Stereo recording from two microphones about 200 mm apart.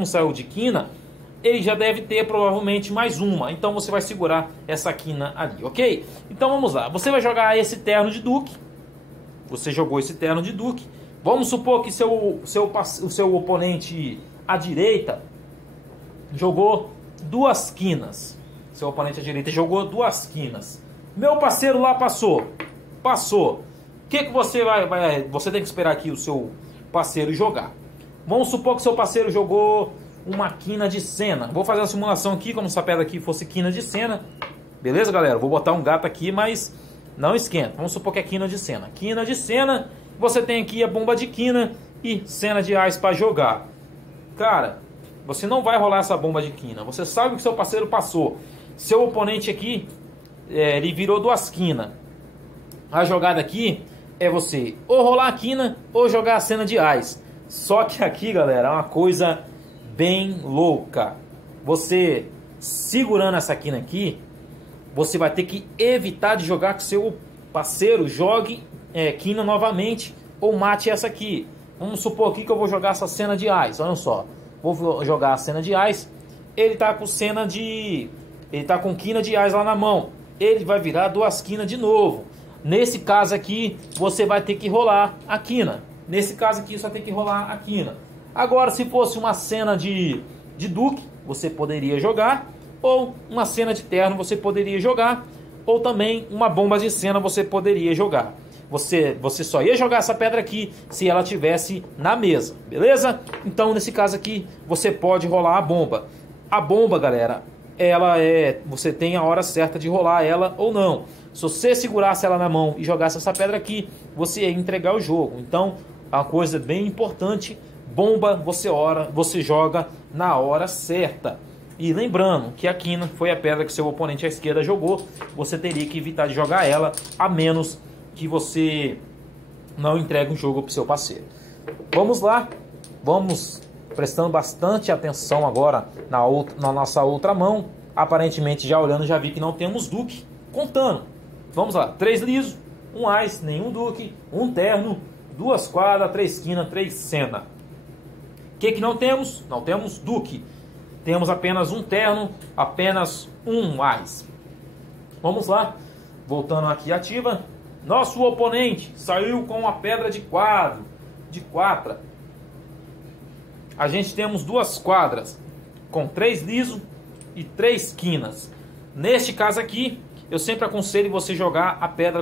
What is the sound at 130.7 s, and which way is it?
Speech, 15° right (ahead or behind).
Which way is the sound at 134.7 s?
Centre (ahead or behind).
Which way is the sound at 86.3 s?
15° right (ahead or behind).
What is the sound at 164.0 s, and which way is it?
Speech, 15° left (ahead or behind).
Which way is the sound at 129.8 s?
Centre (ahead or behind).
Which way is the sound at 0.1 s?
10° left (ahead or behind).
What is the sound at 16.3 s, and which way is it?
A man's voice, 15° left (ahead or behind).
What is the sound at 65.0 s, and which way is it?
A man's voice, 10° right (ahead or behind).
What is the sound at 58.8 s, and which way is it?
Speech, 15° right (ahead or behind).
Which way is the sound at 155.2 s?
15° left (ahead or behind).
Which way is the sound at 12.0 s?
15° left (ahead or behind).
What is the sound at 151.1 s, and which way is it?
Speech, 10° left (ahead or behind).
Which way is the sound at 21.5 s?
10° left (ahead or behind).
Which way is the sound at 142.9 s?
15° left (ahead or behind).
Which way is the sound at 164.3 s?
Centre (ahead or behind).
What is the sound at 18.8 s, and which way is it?
A man's voice, 10° left (ahead or behind).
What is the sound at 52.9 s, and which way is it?
A man's voice, 10° right (ahead or behind).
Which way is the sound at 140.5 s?
15° right (ahead or behind).